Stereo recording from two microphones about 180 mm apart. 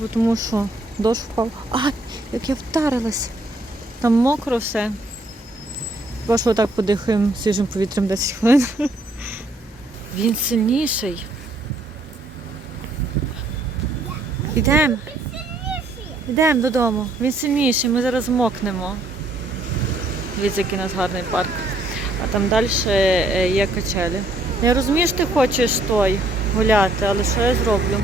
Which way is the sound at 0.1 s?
15° right (ahead or behind).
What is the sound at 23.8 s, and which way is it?
Speech, 15° right (ahead or behind).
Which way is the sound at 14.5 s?
15° right (ahead or behind).